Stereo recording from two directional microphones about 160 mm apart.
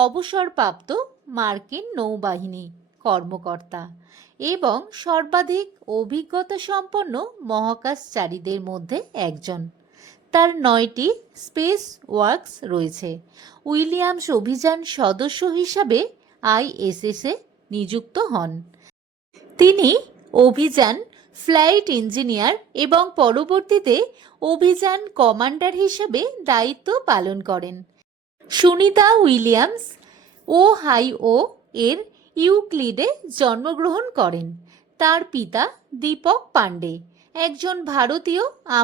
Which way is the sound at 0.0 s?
30° right (ahead or behind).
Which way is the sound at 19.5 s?
25° right (ahead or behind).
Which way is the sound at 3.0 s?
30° right (ahead or behind).